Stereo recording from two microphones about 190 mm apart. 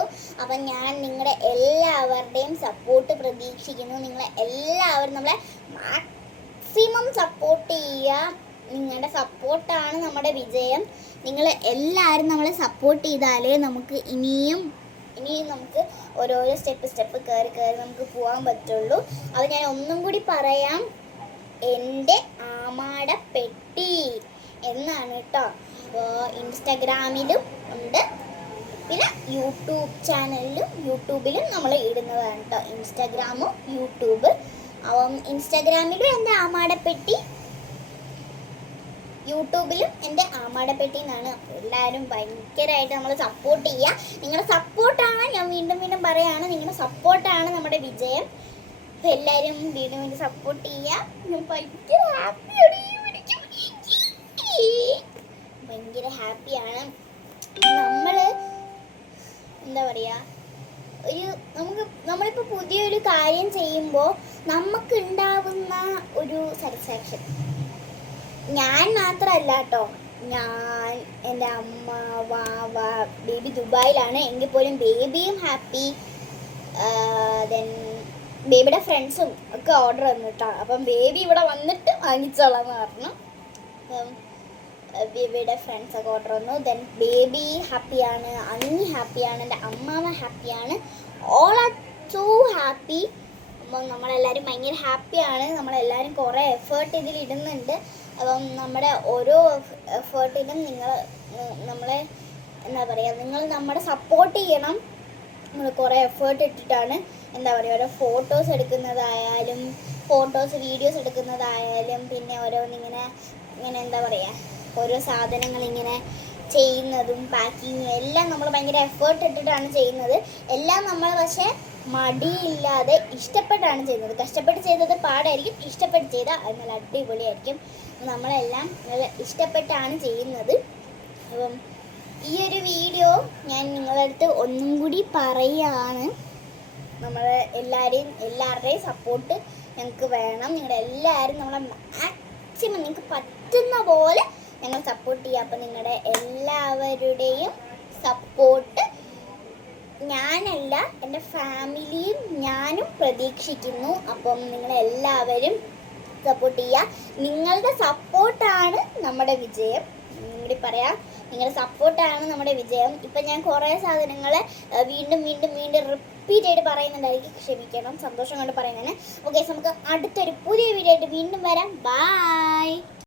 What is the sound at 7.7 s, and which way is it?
A child's voice, 20° right (ahead or behind).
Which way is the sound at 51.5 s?
15° right (ahead or behind).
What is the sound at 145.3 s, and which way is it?
A child's voice, 15° right (ahead or behind).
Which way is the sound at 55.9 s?
20° right (ahead or behind).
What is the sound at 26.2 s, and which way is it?
A child's voice, 20° right (ahead or behind).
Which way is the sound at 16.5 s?
15° right (ahead or behind).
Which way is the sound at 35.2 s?
20° right (ahead or behind).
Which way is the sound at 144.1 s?
20° right (ahead or behind).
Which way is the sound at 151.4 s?
20° right (ahead or behind).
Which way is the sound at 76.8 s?
20° right (ahead or behind).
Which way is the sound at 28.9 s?
20° right (ahead or behind).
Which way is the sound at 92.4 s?
20° right (ahead or behind).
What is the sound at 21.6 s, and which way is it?
Child singing, 15° right (ahead or behind).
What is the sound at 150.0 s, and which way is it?
A child's voice, 15° right (ahead or behind).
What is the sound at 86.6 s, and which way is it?
A child's voice, 15° right (ahead or behind).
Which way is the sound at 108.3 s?
15° right (ahead or behind).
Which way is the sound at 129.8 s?
15° right (ahead or behind).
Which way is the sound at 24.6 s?
20° right (ahead or behind).